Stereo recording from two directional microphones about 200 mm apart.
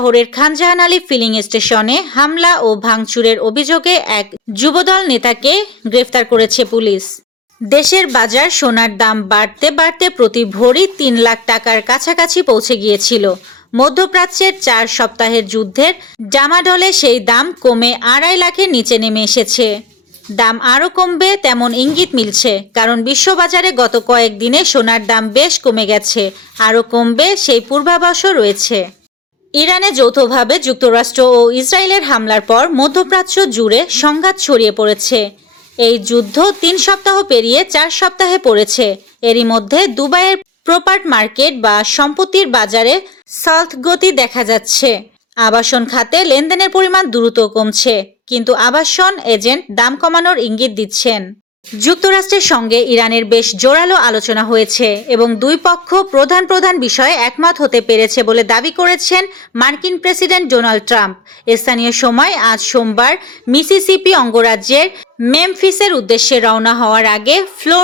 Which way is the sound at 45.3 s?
20° left (ahead or behind).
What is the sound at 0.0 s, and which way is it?
A woman's voice, 20° left (ahead or behind).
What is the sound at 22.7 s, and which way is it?
A woman's voice, 20° left (ahead or behind).